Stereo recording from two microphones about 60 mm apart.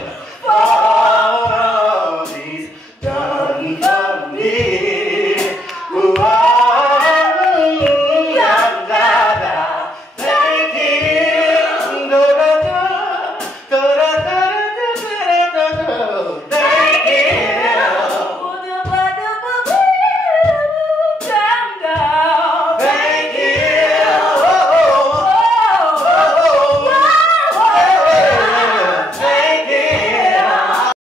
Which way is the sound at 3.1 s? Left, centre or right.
Centre.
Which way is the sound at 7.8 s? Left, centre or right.
Centre.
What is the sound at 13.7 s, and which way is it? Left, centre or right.
Music, centre.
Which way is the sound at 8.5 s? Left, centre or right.
Centre.